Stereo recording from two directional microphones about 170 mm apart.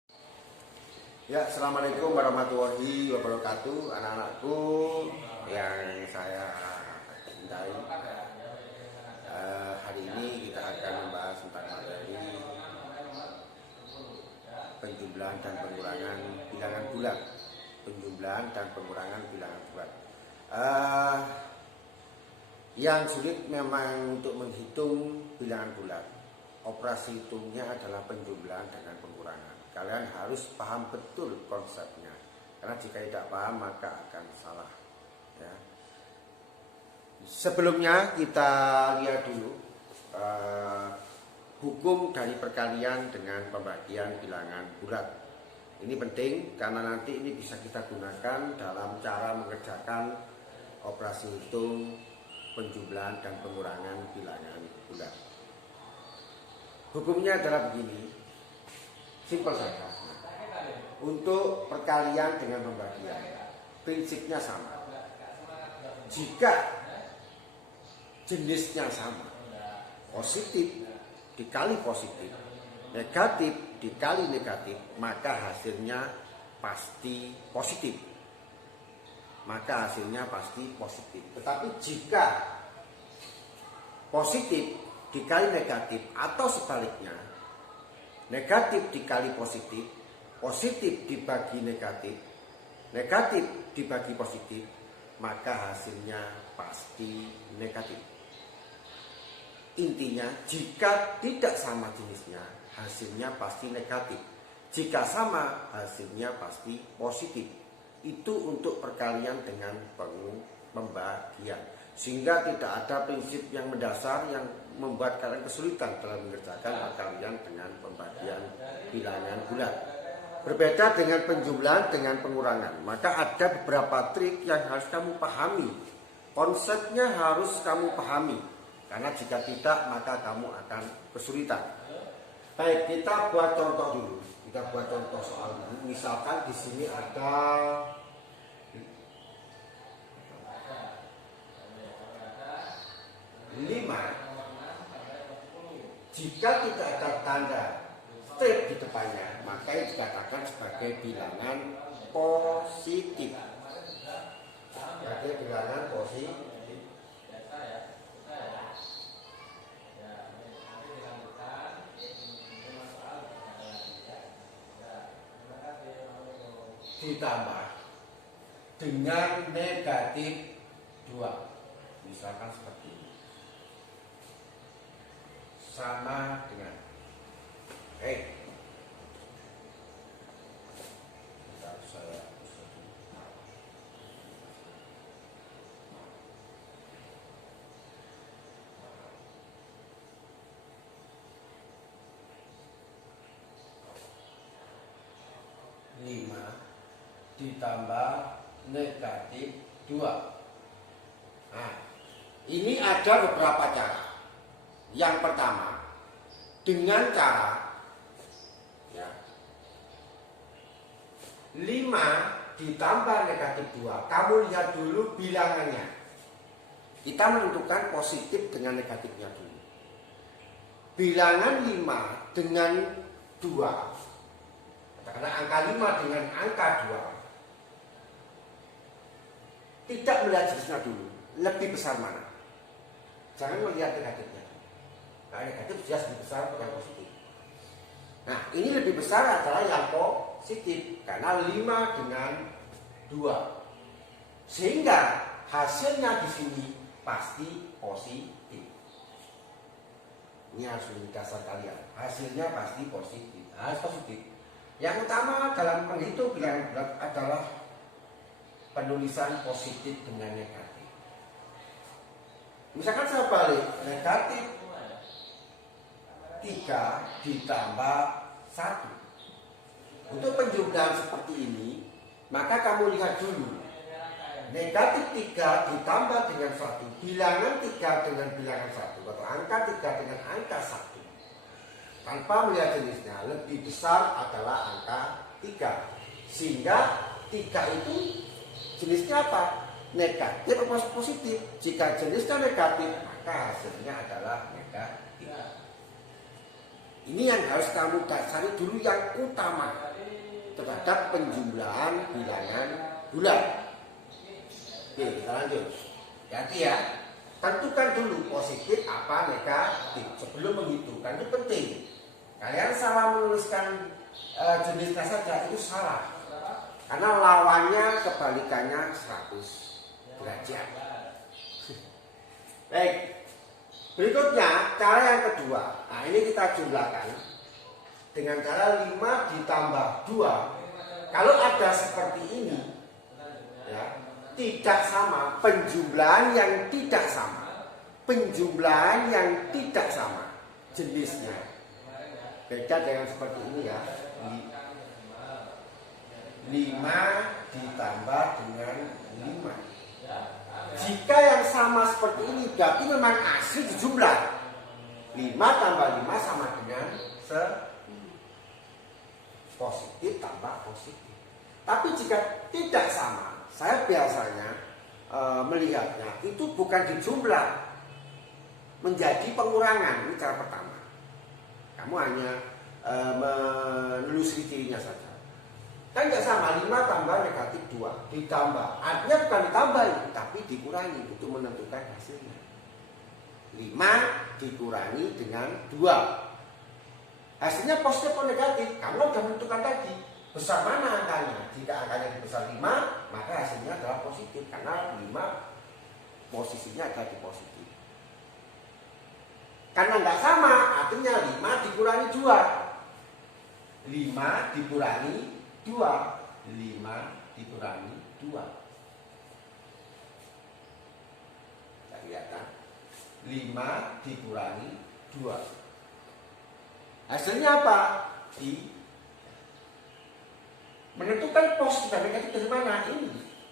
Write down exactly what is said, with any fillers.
Ya, assalamualaikum warahmatullahi wabarakatuh, anak-anakku yang saya cintai. Uh, hari ini kita akan membahas tentang materi penjumlahan dan pengurangan bilangan bulat. Penjumlahan dan pengurangan bilangan bulat. Uh, yang sulit memang untuk menghitung bilangan bulat. Operasi hitungnya adalah penjumlahan dengan pengurangan. Kalian harus paham betul konsepnya, karena jika tidak paham maka akan salah ya. Sebelumnya kita lihat dulu uh, hukum dari perkalian dengan pembagian bilangan bulat. Ini penting karena nanti ini bisa kita gunakan dalam cara mengerjakan operasi hitung penjumlahan dan pengurangan bilangan bulat. Hukumnya adalah begini, simpel saja. Untuk perkalian dengan pembagian, prinsipnya sama. Jika jenisnya sama, positif dikali positif, negatif dikali negatif, maka hasilnya pasti positif. Maka hasilnya pasti positif. Tetapi jika positif dikali negatif atau sebaliknya, negatif dikali positif, positif dibagi negatif, negatif dibagi positif, maka hasilnya pasti negatif. Intinya, jika tidak sama jenisnya, hasilnya pasti negatif. Jika sama, hasilnya pasti positif. Itu untuk perkalian dengan pembagian. Sehingga tidak ada prinsip yang mendasar yang membuat kalian kesulitan dalam mengerjakan perkalian dengan pembagian bilangan bulat. Berbeda dengan penjumlahan dengan pengurangan, maka ada beberapa trik yang harus kamu pahami. Konsepnya harus kamu pahami, karena jika tidak maka kamu akan kesulitan. Baik, kita buat contoh dulu. Kita buat contoh soal ini. Misalkan di sini ada lima. Jika tidak ada tanda strip di depannya, maka ini dikatakan sebagai bilangan positif. Sebagai bilangan positif. Ditambah dengan negatif dua. Misalkan seperti ini. Sama dengan eh saya lima ditambah negatif dua. Nah, ini ada beberapa cara. Yang pertama, dengan cara ya, lima ditambah negatif dua. Kamu lihat dulu bilangannya. Kita menentukan positif dengan negatifnya dulu. Bilangan lima dengan dua, katakanlah angka lima dengan angka dua, Tidak melihat jenisnya dulu, lebih besar mana. Jangan melihat negatifnya. Nah, negatif jelas lebih besar yang positif. Nah, ini lebih besar adalah yang positif karena lima dengan dua. Sehingga hasilnya di sini pasti positif. Ini harus menjadi dasar kalian. Hasilnya pasti positif. Harus positif. Yang utama dalam menghitung bilangan bulat adalah penulisan positif dengan negatif. Misalkan saya balik, negatif tiga ditambah satu. Untuk penjumlahan seperti ini, maka kamu lihat dulu. Negatif tiga ditambah dengan satu. Bilangan tiga dengan bilangan satu. Atau angka tiga dengan angka satu. Tanpa melihat jenisnya, lebih besar adalah angka tiga. Sehingga tiga itu jenisnya apa? Negatif atau positif. Jika jenisnya negatif, maka hasilnya adalah negatif. Ini yang harus kamu dasari dulu yang utama terhadap penjumlahan bilangan bulat. Oke, kita lanjut. Hati ya. Tentukan dulu positif apa negatif sebelum menghitung. Kan itu penting. Kalian salah menuliskan e, jenisnya saja itu salah. Karena lawannya kebalikannya seratus derajat. Baik. Berikutnya cara yang kedua. Nah, ini kita jumlahkan dengan cara lima ditambah dua. Kalau ada seperti ini ya, tidak sama, penjumlahan yang tidak sama, penjumlahan yang tidak sama jenisnya. Beda dengan seperti ini ya. lima ditambah dengan lima. Jika yang sama seperti ini berarti memang asli dijumlah. lima tambah lima sama dengan sepuluh. Positif tambah positif. Tapi jika tidak sama, saya biasanya e, melihatnya itu bukan dijumlah, menjadi pengurangan. Ini cara pertama. Kamu hanya e, menelusuri dirinya saja. Kan nggak sama, lima tambah negatif dua ditambah. Artinya bukan ditambah, tapi dikurangi untuk menentukan hasilnya. lima dikurangi dengan dua. Hasilnya positif atau negatif? Kamu sudah menentukan tadi. Besar mana angkanya? Jika angkanya besar lima, maka hasilnya adalah positif. Karena lima posisinya ada di positif. Karena nggak sama, artinya lima dikurangi dua. lima dikurangi dua. lima dikurangi dua. Tidak kelihatan. lima dikurangi dua. Hasilnya apa? Di menentukan positif dan negatif dari mana? Ini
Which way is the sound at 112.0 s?
10° left (ahead or behind).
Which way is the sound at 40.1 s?
Centre (ahead or behind).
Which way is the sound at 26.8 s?
15° right (ahead or behind).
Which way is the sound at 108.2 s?
15° left (ahead or behind).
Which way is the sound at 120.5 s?
15° left (ahead or behind).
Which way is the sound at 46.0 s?
5° left (ahead or behind).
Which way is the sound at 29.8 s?
15° right (ahead or behind).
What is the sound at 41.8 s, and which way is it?
Speech, 10° left (ahead or behind).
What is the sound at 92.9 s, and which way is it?
A woman's voice, 10° left (ahead or behind).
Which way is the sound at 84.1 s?
10° left (ahead or behind).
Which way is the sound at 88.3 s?
10° left (ahead or behind).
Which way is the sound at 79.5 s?
10° left (ahead or behind).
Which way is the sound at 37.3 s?
20° right (ahead or behind).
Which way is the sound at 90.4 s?
15° left (ahead or behind).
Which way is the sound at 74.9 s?
10° left (ahead or behind).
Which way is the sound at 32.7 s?
15° right (ahead or behind).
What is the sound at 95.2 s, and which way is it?
Speech, 15° left (ahead or behind).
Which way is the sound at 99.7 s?
15° left (ahead or behind).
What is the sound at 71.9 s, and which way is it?
A woman's voice, 10° left (ahead or behind).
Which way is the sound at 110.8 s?
10° left (ahead or behind).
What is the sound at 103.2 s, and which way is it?
Speech, 15° left (ahead or behind).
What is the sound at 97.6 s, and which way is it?
Speech, 10° left (ahead or behind).